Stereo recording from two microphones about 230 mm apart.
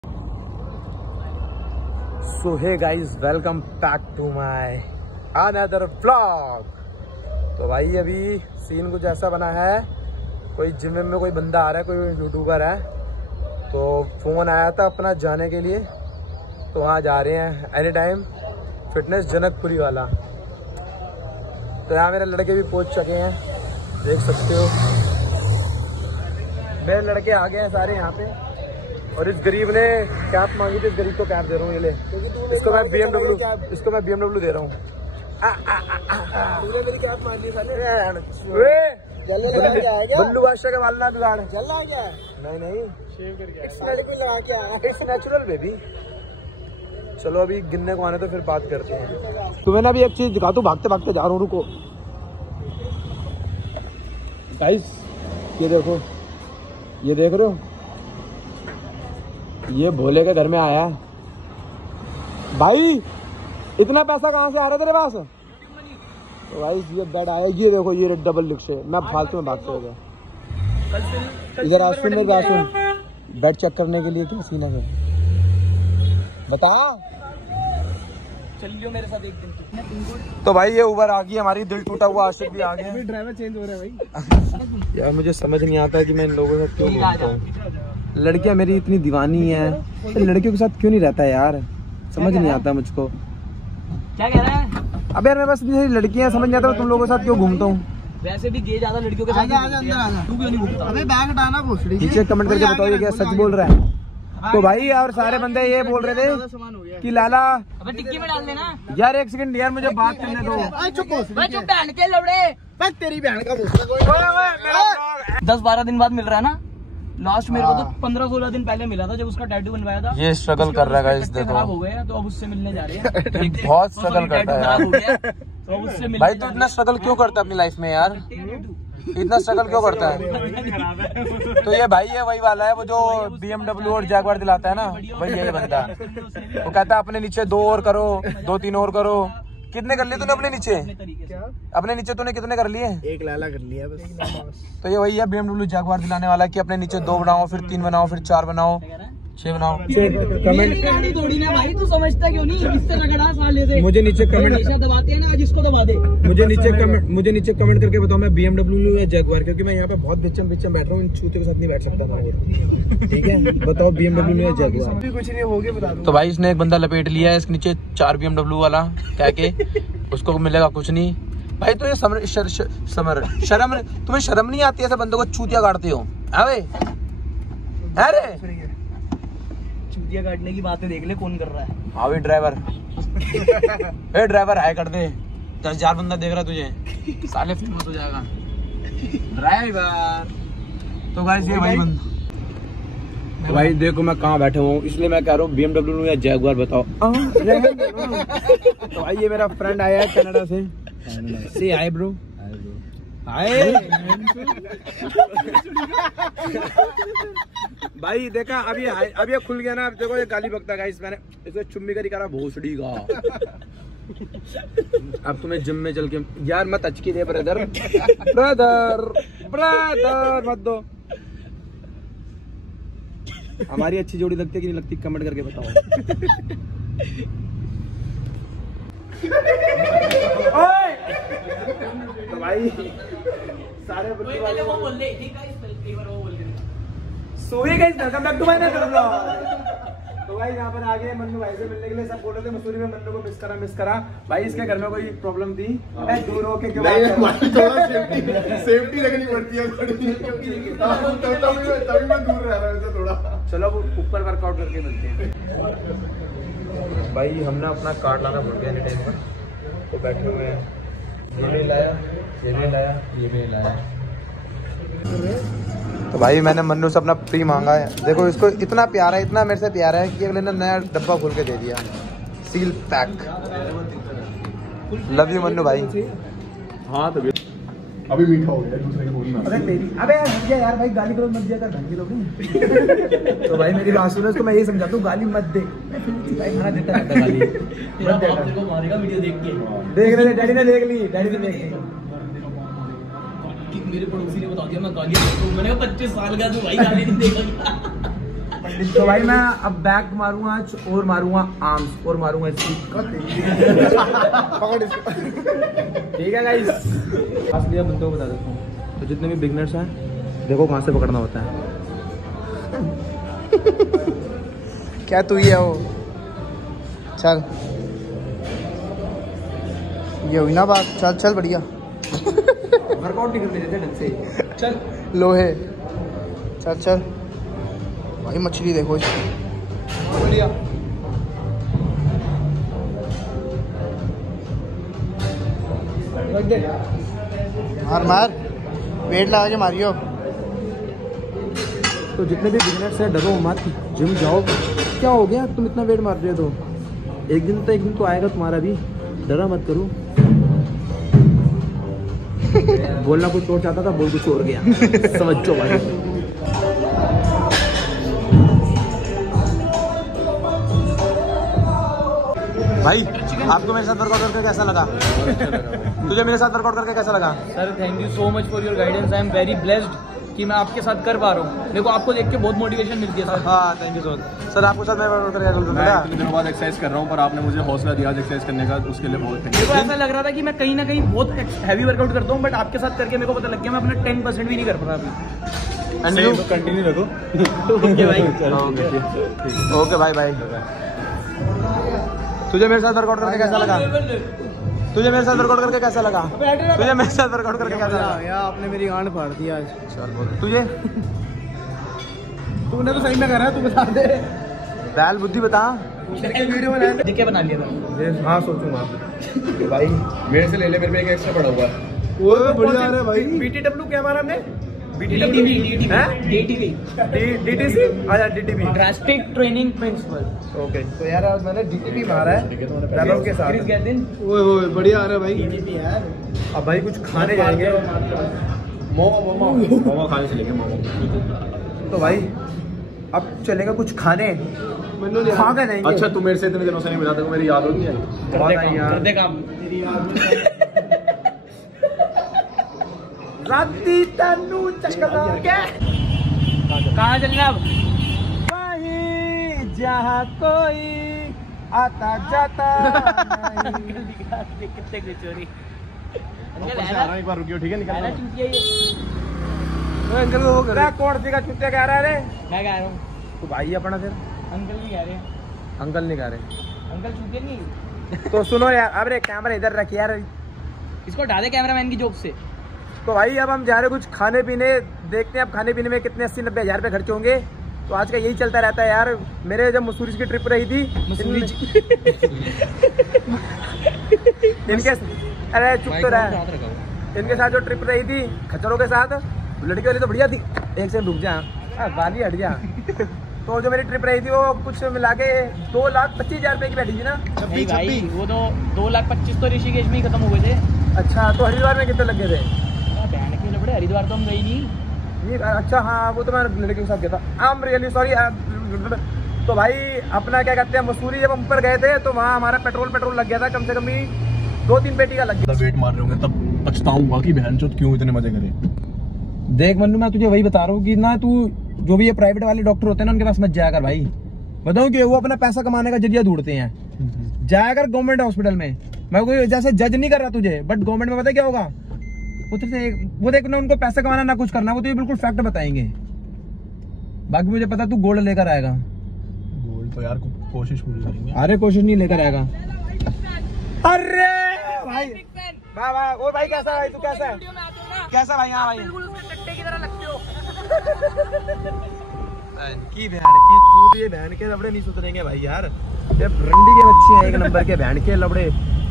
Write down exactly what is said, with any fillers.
So hey guys, welcome back to my another vlog. तो भाई अभी सीन कुछ ऐसा बना है, कोई जिम में कोई बंदा आ रहा है, कोई यूट्यूबर है, तो फ़ोन आया था अपना जाने के लिए, तो वहाँ जा रहे हैं एनी टाइम फिटनेस जनकपुरी वाला। तो यहाँ मेरे लड़के भी पहुँच चुके हैं, देख सकते हो मेरे लड़के आ गए हैं सारे यहाँ पे। और इस गरीब ने कैप मांगी थी, इस गरीब को कैप दे रहा हूँ, ये ले, इसको मैं बीएमडब्ल्यू इसको मैं बीएमडब्ल्यू दे रहा हूँ। बल्लू बादशाह का वालना बिगाड़ नहीं नहीं इट्स नेचुरल बेबी। चलो अभी गिनने को आने तो फिर बात करते हैं। तुम्हें ना अभी एक चीज दिखा, तू भागते भागते जा रहा हूँ, रुको गाइस, ये देखो, ये देख रहे हो, ये भोले के घर में आया भाई। इतना पैसा कहाँ से आ रहा है तेरे पास? तो भाई ये बेड आया, ये देखो, ये डबल रिक्शे, मैं फालतू में भागते हो गया। इधर आ, सुन मेरी सुन, बेड चेक करने के लिए तो सीना है, बता चलियो मेरे साथ एक दिन। तो भाई ये उबर आ गई हमारी, दिल टूटा हुआ आशिक भी आ गया। ड्राइवर चेंज हो रहा है भाई। यार मुझे समझ नहीं आता है कि मैं इन लोगों से क्यों बोलता हूँ। लड़कियां मेरी इतनी दीवानी है, तो लड़कियों के साथ क्यों नहीं रहता यार, समझ नहीं आता मुझको। क्या कह रहा है? अब यार मेरे पास इतनी सारी लड़कियां, समझ नहीं आता तुम लोगों के साथ क्यों घूमता हूँ। वैसे भी गे ज्यादा लड़कियों के साथ, तू क्यों नहीं घूमता? अबे बैग हटाना भोसड़ी। नीचे कमेंट करके बताओ ये क्या सच बोल रहा है। तो भाई और सारे बंदे ये बोल रहे थे कि लाला अबे टिक्की में डाल देना। यार एक सेकंड यार, मुझे बात करने दो। चुप बहन के लौड़े, तेरी बहन का दस बारह दिन बाद मिल रहा है ना। लास्ट मेरे को तो पंद्रह सोलह दिन पहले मिला था, जब उसका टैटू बनवाया था। ये स्ट्रगल कर रहा है इस देखो, खराब हो गया तो अब उससे मिलने जा रहे हैं। बहुत स्ट्रगल करता है यार, तो अब उससे भाई। तू इतना स्ट्रगल क्यों करता है अपनी लाइफ में यार, इतना स्ट्रगल क्यों करता है? तो ये भाई ये वही वाला है, वो जो बीएमडब्ल्यू और जैगवार दिलाता है ना, वही यही बनता है। वो कहता है अपने नीचे दो और करो, दो तीन और करो। कितने कर लिए तूने अपने नीचे? अपने नीचे तूने कितने कर लिए? एक लाला कर लिया बस। तो ये वही है बीएमडब्ल्यू जैगवार दिलाने वाला, कि अपने नीचे दो बनाओ, फिर तीन बनाओ, फिर चार बनाओ, छह बनाओ। कमेंट गाड़ी थोड़ी ना भाई, तू समझता क्यों नहीं? इससे रगड़ा साले से। मुझे नीचे कमेंट दबाते हैं ना, आज इसको दबा दे। मुझे नीचे कमेंट मुझे नीचे कमेंट करके बताओ मैं बीएमडब्ल्यू या जैगवार, क्योंकि मैं यहाँ पे बहुत बिचम बिचम बैठ रहा हूँ, इन चूते के साथ नहीं बैठ सकता मैं। ठीक है, बताओ बीएमडब्ल्यू या जैगवार। कुछ नहीं हो गया बता दो। तो भाई इसने एक बंदा लपेट लिया है, इसके नीचे चार बीएमडब्ल्यू वाला क्या के उसको मिलेगा कुछ नहीं। भाई तो ये समर शर, शर, समर शर्म, तुम्हें शर्म नहीं आती ऐसे बंदों को चूतिया काटते हो? अरे अरे चूतिया काटने की बातें देख ले कौन कर रहा है। हाँ भाई ड्राइवर ए ड्राइवर हाय कर दे, दस हजार बंदा देख रहा तुझे, साले फेमस हो जाएगा ड्राइवर। तो गाइस ये भाई बंदा, तो भाई देखो मैं कहाँ बैठे हूँ, इसलिए मैं कह रहा हूँ बीएमडब्ल्यू या जैगवार बताओ। तो भाई ये मेरा फ्रेंड आया है कनाडा से, से हाय ब्रो। हाय भाई देखा अभी अभी खुल गया ना। अब देखो ये गाली बकता गाइस, मैंने इसे चुम्मी करी करा भोसड़ी का। अब तुम्हें जिम में चल के यार मत अचकी दे ब्रदर, ब्रदर ब्रदर मत दो। हमारी अच्छी जोड़ी लगती है कि नहीं लगती, कमेंट करके बताओ। तो भाई सारे पहले वो बोल दे, ठीक है एक बार वो बोल दे। सो ही guys welcome back to my another vlog. तो भाई यहाँ पर आ गए मन्नू भाई से मिलने के लिए। सब बोल रहे थे मसूरी में मन्नू को मिस करा मिस करा भाई, इसके घर में कोई प्रॉब्लम थी, दूर होके क्यों थोड़ा सेफ्टी सेफ्टी रखनी पड़ती है तभी मैं दूर रह रहा हूँ थोड़ा। चलो ऊपर वर्कआउट करके मिलते हैं। भाई हमने अपना कार्ड लाना भूल गया टाइम पर, तो बैठे हुए हैं। ये भी लाया, ये भी लाया, ये भी लाया। तो भाई मैंने मन्नू से अपना फ्री मांगा है, देखो इसको इतना प्यारा है, इतना मेरे से प्यारा है कि अगले ने नया डब्बा खोल के दे दिया, seal pack. Love you Mannu भाई। हाँ तो अभी मीठा हो गया दूसरे के फोन में। अरे तेरी अबे यार हट जा यार भाई, गाली करो मत दिया कर ढंग के लोग। तो भाई मेरी बात सुनो, इसको मैं यही समझाता हूँ गाली मत दे। भाई खाना देता रहता गाली मत दे, मारेगा वीडियो देख के। देख रहे डैडी ने देख ली, डैडी ने देख ली। मेरे पड़ोसी ने बता दिया मैं गालियां देता हूं। मैंने पच्चीस साल का तो भाई गाली नहीं देगा। तो भाई मैं अब बैक मारूंगा आज और मारूंगा आर्म्स और मारूंगा इसकी। ठीक है गाइस, असली बंदों को बता देता हूँ। तो जितने भी बिगनर्स हैं देखो कहाँ से पकड़ना होता है। क्या तू ही है वो? चल ये हुई ना बात। चल चल बढ़िया। वर्कआउट नहीं करने देते ढंग से। चल लोहे चल चल भाई। मछली देखो इसकी बढ़िया। मार मार वेट लगा के मारियो। तो जितने भी बिगिनर्स हैं डरो मत, जिम जाओ। क्या हो गया तुम इतना वेट मार रहे हो? तो एक दिन तो एक दिन तो आएगा तुम्हारा भी, डरा मत करो। बोलना कुछ और चाहता था, बोल कुछ और गया। समझो भाई। भाई आपको मेरे साथ वर्कआउट करके कैसा लगा? तुझे मेरे साथ वर्कआउट करके कैसा लगा? Sir thank you so much for your guidance. I am very blessed कि मैं आपके साथ कर पा रहा हूँ। देखो आपको देख के बहुत मोटिवेशन मिलती है सर। हाँ thank you so much sir. आपको साथ मैं वर्कआउट करके मैं दिनों बाद एक्सरसाइज कर रहा हूँ, पर आपने मुझे हौसला दिया एक्सरसाइज करने का, उसके लिए बहुत थैंक यू। देखो ऐसा लग रहा था कि मैं कहीं ना कहीं बहुत हैवी वर्कआउट करता हूँ, बट आपके साथ करके मेरे को पता लग गया मैं अपना टेन परसेंट भी नहीं कर पा रहा अभी। कंटिन्यू रखो। ओके भाई। ओके भाई बाय। तुझे मेरे साथ वर्कआउट करके कैसा लगा? तुझे मेरे साथ वर्कआउट करके कैसा लगा? तुझे मेरे साथ वर्कआउट करके कैसा लगा? यार आपने मेरी गांड फाड़ दी आज। चल बोल। तुझे तूने तो सही में करा है, तू बता दे। बैल बुद्धि बता। वीडियो बनाया था, दिखे बना लिया था। हाँ सोचूंगा भाई। मेरे से ले ले, मेरे पे एक एक्स्ट्रा पड़ा हुआ है। वो बढ़िया है भाई। बीटीडब्ल्यू क्या मारा हमने? डीटीवी डीटीवी डीटीसी आया DTV drastic training principal. Okay तो यार आज मैंने डीटीवी मारा है रैपर के साथ। ओए ओए बढ़िया आ रहा है भाई डीटीवी यार। अब भाई कुछ खाने जाएंगे, मोमो मोमो मोमो खाने चलेंगे मोमो। तो भाई अब चलेगा कुछ खाने। खा के जाएंगे। अच्छा तू मेरे से इतने दिनों से नहीं मिला था, मेरी याद होती है बहुत आई यार। कर दे काम तेरी याद। राती तन्नू चक्कर क्या कहाँ चलना? अब वहीं जहाँ कोई आता जाता नहीं। कितने चोरी एक बार रुकियो ठीक है? निकालना अंकल वो कर कौन सी का चुट्टे कह रहा है रे? मैं कह रहा हूँ तो भाई अपना फिर अंकल नहीं कह रहे। अंकल नहीं कह रहे। अंकल चुट्टे नहीं। तो सुनो यार, अब रे कैमरा इधर रख यार, इसको हटा दे कैमरामैन की जॉब से। तो भाई अब हम जा रहे कुछ खाने पीने, देखते हैं अब खाने पीने में कितने अस्सी नब्बे हजार रुपये खर्च होंगे। तो आज का यही चलता रहता है यार। मेरे जब मसूरी की ट्रिप रही थी इनके अरे चुप तो रहा, इनके साथ जो ट्रिप रही थी खच्चरों के साथ, लड़की वाली तो बढ़िया थी। एक से रुक जा वाली हट जा। तो जो मेरी ट्रिप रही थी वो कुछ मिला के दो लाख पच्चीस हजार रुपये की बैठी थी ना। नहीं भाई वो तो दो लाख पच्चीस तो ऋषिकेश में ही खत्म हो गए थे। अच्छा तो हरिद्वार में कितने लगे थे? हरिद्वार तो हम गई नहीं। ये अच्छा हाँ वो तो मैं लड़के के साथ गया था। I am really sorry. तो भाई अपना क्या कहते हैं मसूरी जब हम ऊपर गए थे तो वहाँ हमारा पेट्रोल पेट्रोल लग गया था कम से कम भी दो तीन पेटी का लग गया। वेट मार रहे होंगे तब पछताऊंगा कि बहन चोद क्यों इतने मजे करे। देख मन्नू मैं तुझे वही बता रहा हूँ कि ना तू जो भी ये प्राइवेट वाले डॉक्टर होते हैं ना उनके पास मत जाया कर भाई। बताऊँ कि वो अपना पैसा कमाने का जरिया ढूंढते हैं। जाया कर गवर्नमेंट हॉस्पिटल में। मैं कोई जैसे जज नहीं कर रहा तुझे, बट गवर्नमेंट में पता क्या होगा उधर से वो देखना उनको पैसा कमाना ना कुछ करना, वो तो ये बिल्कुल फैक्ट बताएंगे। बाकी मुझे पता तू गोल्ड लेकर आएगा। गोल्ड तो यार कोशिश पूरी करेंगे। अरे कोशिश नहीं लेकर आएगा। अरे भाई वाह वाह। ओ भाई कैसा भाई तू कैसा है? कैसा भाई? हाँ भाई बिल्कुल उसके टट्टे की तरह लगते हो। की बहन की चूत, ये बहन के लबड़े नहीं सुधरेंगे भाई यार। ये रंडी के बच्चे हैं एक नंबर के बहन के लबड़े।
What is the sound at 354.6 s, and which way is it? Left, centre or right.
A man's voice, centre.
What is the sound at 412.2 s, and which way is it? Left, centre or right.
A man's voice, centre.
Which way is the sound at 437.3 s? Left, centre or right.
Right.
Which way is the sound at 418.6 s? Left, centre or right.
Right.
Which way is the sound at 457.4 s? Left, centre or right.
Centre.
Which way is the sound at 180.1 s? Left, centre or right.
Left.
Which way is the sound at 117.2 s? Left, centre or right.
Centre.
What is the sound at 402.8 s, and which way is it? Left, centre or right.
A man's voice, right.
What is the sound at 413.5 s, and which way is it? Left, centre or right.
A man's voice, centre.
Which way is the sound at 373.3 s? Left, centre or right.
Centre.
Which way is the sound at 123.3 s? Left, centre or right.
Centre.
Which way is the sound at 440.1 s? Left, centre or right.
Right.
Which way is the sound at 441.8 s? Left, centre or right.
Right.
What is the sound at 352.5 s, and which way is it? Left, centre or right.
Speech, centre.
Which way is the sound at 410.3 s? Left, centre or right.
Right.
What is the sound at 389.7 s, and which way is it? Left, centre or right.
A man's voice, centre.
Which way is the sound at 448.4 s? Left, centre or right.
Centre.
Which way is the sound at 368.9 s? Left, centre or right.
Left.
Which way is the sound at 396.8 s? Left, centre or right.
Centre.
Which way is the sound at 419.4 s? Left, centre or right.
Right.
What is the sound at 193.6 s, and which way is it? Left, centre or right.
A man's voice, centre.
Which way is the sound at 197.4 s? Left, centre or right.
Right.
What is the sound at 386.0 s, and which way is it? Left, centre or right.
A man's voice, centre.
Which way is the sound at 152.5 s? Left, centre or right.
Left.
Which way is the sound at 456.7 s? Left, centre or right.
Centre.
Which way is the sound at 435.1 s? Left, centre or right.
Centre.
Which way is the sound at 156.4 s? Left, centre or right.
Centre.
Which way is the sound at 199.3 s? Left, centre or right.
Centre.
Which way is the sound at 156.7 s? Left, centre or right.
Left.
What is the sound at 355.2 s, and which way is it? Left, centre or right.
Speech, centre.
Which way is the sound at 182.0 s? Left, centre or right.
Centre.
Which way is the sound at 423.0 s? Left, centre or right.
Right.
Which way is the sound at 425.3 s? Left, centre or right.
Right.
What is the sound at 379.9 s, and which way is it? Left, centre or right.
A woman's voice, centre.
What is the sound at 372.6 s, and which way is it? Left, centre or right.
A man's voice, left.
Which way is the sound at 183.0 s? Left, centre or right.
Left.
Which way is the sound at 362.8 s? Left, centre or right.
Centre.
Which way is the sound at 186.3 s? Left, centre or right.
Centre.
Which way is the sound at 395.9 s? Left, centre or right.
Centre.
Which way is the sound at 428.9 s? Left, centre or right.
Right.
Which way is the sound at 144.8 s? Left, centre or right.
Centre.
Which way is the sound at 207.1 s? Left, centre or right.
Right.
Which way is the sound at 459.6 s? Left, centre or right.
Centre.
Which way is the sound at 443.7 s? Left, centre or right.
Right.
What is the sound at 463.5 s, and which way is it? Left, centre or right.
Speech, centre.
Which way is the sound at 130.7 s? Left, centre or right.
Left.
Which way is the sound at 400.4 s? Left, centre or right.
Centre.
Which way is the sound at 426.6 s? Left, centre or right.
Centre.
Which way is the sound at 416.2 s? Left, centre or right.
Right.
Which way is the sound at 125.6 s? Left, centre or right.
Left.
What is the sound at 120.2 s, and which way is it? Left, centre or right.
A man's voice, centre.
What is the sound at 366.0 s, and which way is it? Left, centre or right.
A man's voice, centre.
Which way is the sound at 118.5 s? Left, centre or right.
Left.